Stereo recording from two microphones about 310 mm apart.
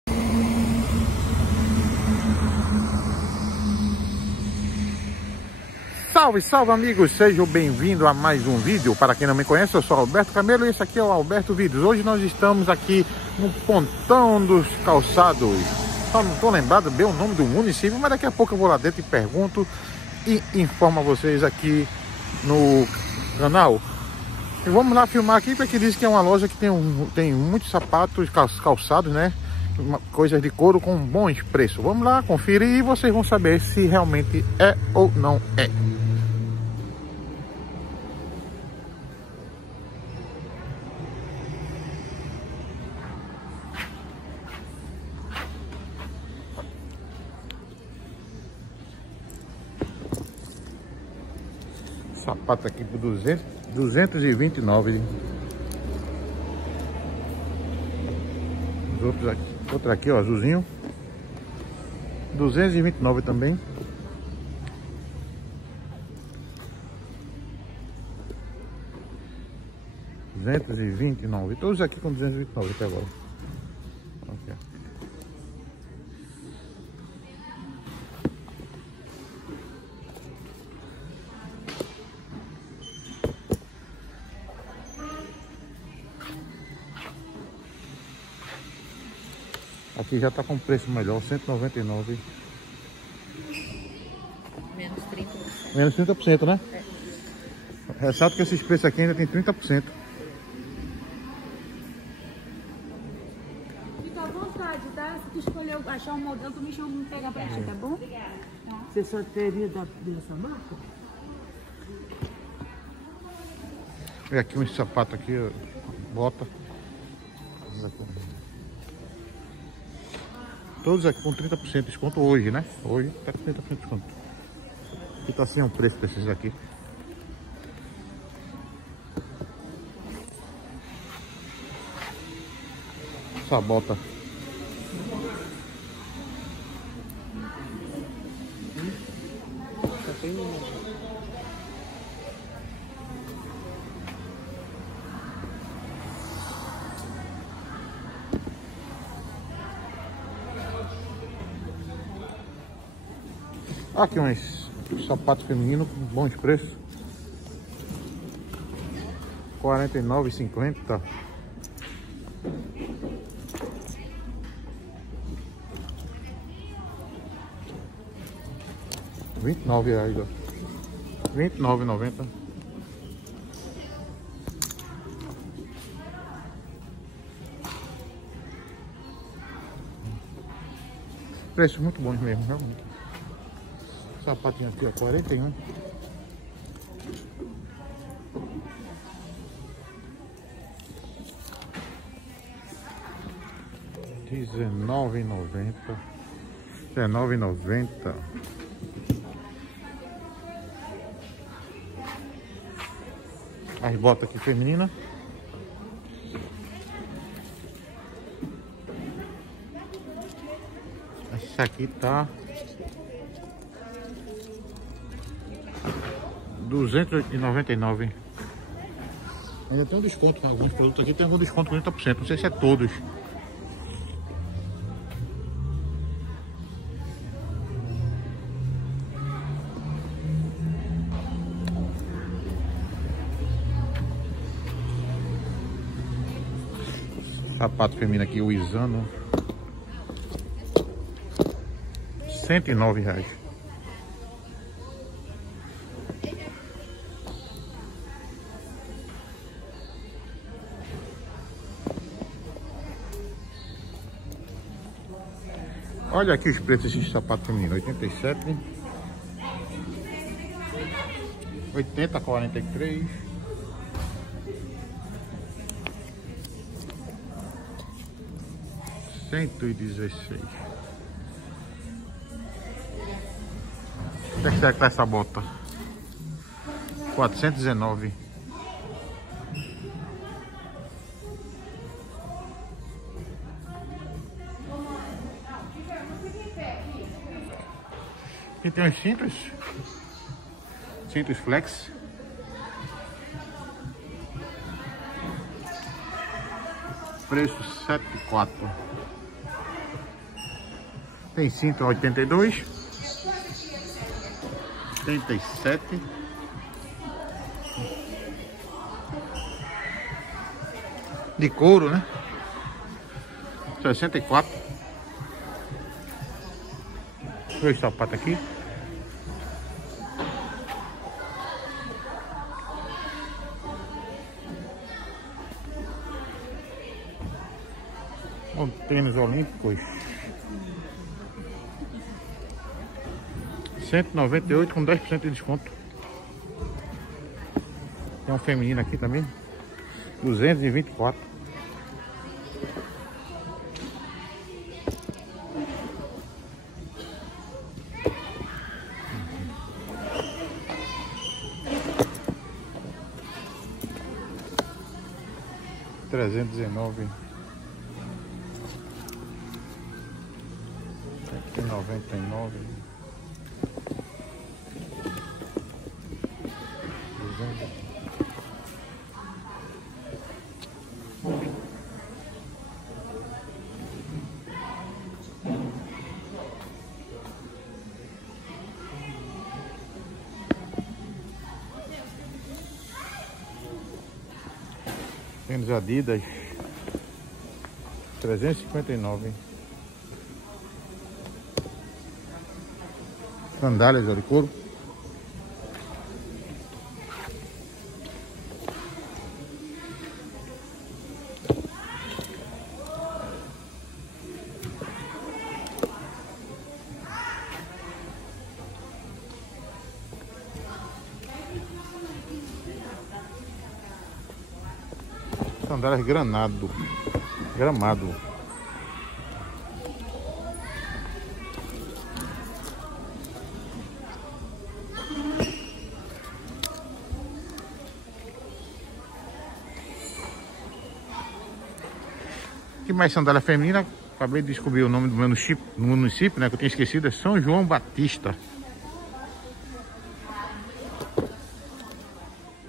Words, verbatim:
Salve, salve amigos, sejam bem-vindos a mais um vídeo. Para quem não me conhece, eu sou Alberto Camelo e esse aqui é o Alberto Vídeos. Hoje nós estamos aqui no Pontão dos Calçados. Só não estou lembrado bem o nome do município, mas daqui a pouco eu vou lá dentro e pergunto e informo a vocês aqui no canal. E vamos lá filmar aqui, porque diz que é uma loja que tem, um, tem muitos sapatos calçados, né? Coisas de couro com bons preços. Vamos lá conferir e vocês vão saber se realmente é ou não é. Sapato aqui por duzentos e vinte e nove. Os outros aqui, outro aqui, ó, azulzinho, duzentos e vinte e nove também. duzentos e vinte e nove. Todos aqui com duzentos e vinte e nove até agora. Okay. Aqui já tá com preço melhor, cento e noventa e nove. Menos trinta por cento. Menos trinta por cento, né? É. Ressalto que esses preços aqui ainda tem trinta por cento. Fica à vontade, tá? Se tu escolher achar um modelo, tu me chama pra pegar pra ti, tá bom? Tá. Você só teria da, dessa marca? E aqui um sapato aqui, bota. Todos aqui com trinta por cento de desconto hoje, né? Hoje tá com trinta por cento de desconto. Aqui tá assim o preço desses aqui. Essa bota. Aqui uns sapatos femininos com bons preços, quarenta e nove reais e cinquenta centavos. vinte e nove reais, ó. vinte e nove reais e noventa centavos. Preços muito bons mesmo, realmente. Sapatinho aqui, ó, quarenta e um. dezenove reais e noventa centavos. dezenove reais e noventa centavos. As botas aqui femininas. Essa aqui tá duzentos e noventa e nove. Ainda tem um desconto, alguns produtos aqui tem algum desconto com trinta por cento, não sei se é todos. Sapato feminino aqui, o Isano. cento e nove reais. Olha aqui os preços desse sapato feminino. oitenta e sete. oitenta, quarenta e três. cento e dezesseis. Quanto é que será que tá essa bota? quatrocentos e dezenove. Aqui tem os cintos. Cintos flex. Preço setenta e quatro. Tem cinto oitenta e dois, oitenta e sete, de couro, né? sessenta e quatro. Dois sapatos aqui. Um tênis olímpicos. cento e noventa e oito com dez por cento de desconto. Tem um feminino aqui também. duzentos e vinte e quatro. trezentos e dezenove. cento e noventa e nove. Tênis Adidas trezentos e cinquenta e nove. Sandálias de couro sandálias granado, gramado. Que mais sandália feminina? Acabei de descobrir o nome do município, do município, né? Que eu tinha esquecido, é São João Batista.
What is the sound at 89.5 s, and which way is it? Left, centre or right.
Speech, centre.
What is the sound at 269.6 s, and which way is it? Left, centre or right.
Speech, centre.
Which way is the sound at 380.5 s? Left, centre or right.
Centre.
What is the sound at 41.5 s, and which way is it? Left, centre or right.
Vehicle, right.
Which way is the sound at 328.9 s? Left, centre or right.
Centre.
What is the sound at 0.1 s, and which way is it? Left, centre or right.
Vehicle, left.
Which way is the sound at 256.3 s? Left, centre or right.
Centre.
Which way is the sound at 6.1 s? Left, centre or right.
Centre.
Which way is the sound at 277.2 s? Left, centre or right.
Centre.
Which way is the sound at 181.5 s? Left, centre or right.
Centre.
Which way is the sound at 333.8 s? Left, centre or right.
Centre.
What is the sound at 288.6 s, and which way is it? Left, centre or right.
A man's voice, centre.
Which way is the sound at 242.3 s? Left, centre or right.
Centre.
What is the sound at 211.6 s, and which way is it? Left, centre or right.
Speech, centre.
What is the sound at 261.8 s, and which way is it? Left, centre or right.
Speech, centre.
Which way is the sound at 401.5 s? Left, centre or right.
Centre.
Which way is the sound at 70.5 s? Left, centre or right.
Centre.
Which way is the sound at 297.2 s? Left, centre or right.
Centre.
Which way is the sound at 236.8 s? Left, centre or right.
Centre.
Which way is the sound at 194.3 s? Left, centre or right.
Centre.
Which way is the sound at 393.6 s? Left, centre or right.
Centre.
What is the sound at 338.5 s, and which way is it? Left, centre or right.
A man's voice, centre.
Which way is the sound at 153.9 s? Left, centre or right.
Centre.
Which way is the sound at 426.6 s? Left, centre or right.
Centre.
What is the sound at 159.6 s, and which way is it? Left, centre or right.
A man's voice, centre.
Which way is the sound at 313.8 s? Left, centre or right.
Centre.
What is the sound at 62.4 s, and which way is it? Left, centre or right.
A man's voice, centre.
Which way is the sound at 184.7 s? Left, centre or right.
Centre.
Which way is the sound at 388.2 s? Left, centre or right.
Centre.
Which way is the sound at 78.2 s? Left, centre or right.
Centre.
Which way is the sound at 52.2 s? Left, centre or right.
Centre.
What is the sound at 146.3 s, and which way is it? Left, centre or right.
Music, centre.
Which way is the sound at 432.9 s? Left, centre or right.
Centre.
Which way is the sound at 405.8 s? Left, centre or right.
Centre.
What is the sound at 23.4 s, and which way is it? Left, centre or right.
Speech, centre.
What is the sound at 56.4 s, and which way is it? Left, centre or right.
Vehicle, left.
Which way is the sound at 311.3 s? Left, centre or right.
Centre.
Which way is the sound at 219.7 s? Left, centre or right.
Centre.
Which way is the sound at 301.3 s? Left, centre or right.
Centre.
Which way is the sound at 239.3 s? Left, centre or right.
Centre.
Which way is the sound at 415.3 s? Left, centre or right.
Centre.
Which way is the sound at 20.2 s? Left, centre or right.
Centre.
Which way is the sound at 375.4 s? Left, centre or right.
Left.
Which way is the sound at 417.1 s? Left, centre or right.
Centre.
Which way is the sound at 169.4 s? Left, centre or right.
Centre.